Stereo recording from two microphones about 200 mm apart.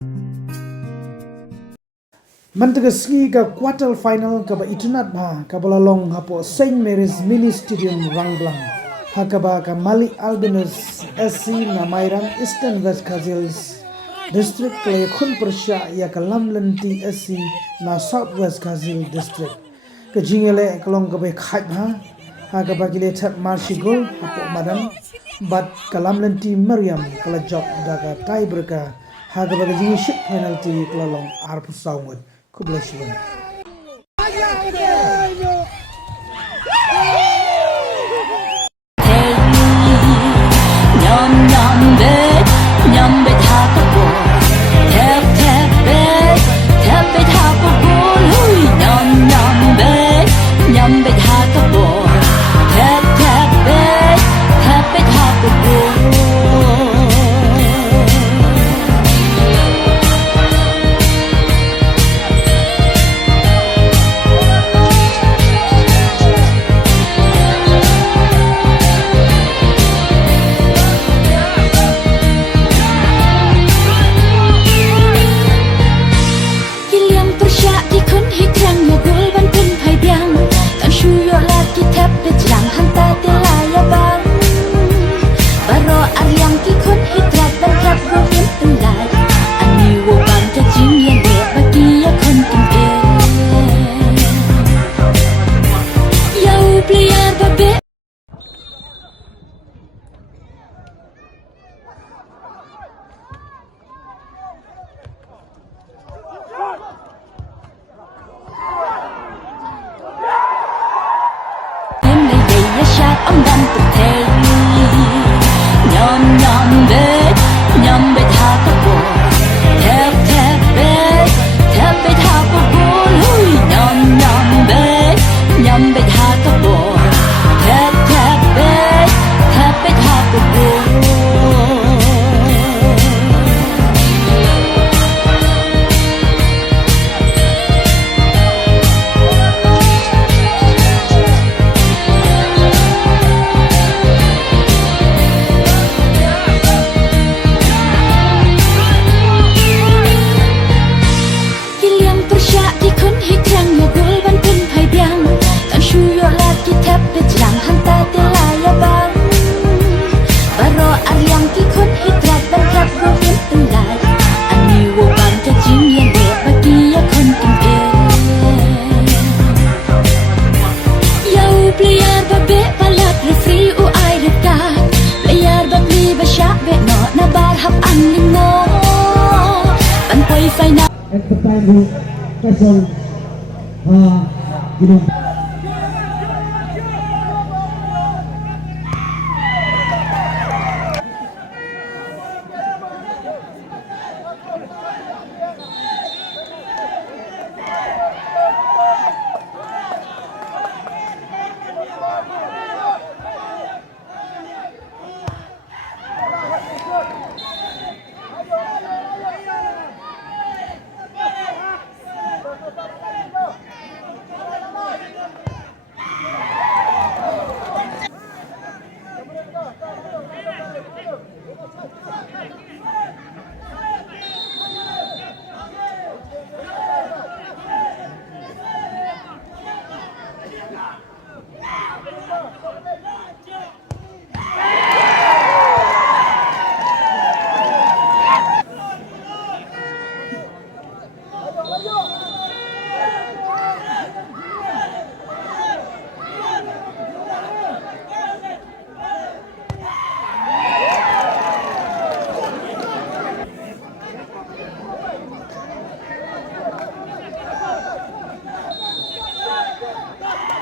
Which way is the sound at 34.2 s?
55° right (ahead or behind).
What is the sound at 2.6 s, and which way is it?
Speech, 15° right (ahead or behind).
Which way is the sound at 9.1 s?
20° right (ahead or behind).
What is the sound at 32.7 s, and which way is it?
Speech, 50° right (ahead or behind).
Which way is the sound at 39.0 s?
Centre (ahead or behind).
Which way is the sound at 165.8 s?
Centre (ahead or behind).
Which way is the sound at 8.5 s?
55° left (ahead or behind).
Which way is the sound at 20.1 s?
20° right (ahead or behind).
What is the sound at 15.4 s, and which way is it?
Speech, 20° right (ahead or behind).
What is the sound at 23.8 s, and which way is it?
Speech, 5° right (ahead or behind).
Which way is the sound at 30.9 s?
10° right (ahead or behind).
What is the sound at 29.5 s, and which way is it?
Speech, 35° right (ahead or behind).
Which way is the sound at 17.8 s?
20° right (ahead or behind).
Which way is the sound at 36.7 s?
40° right (ahead or behind).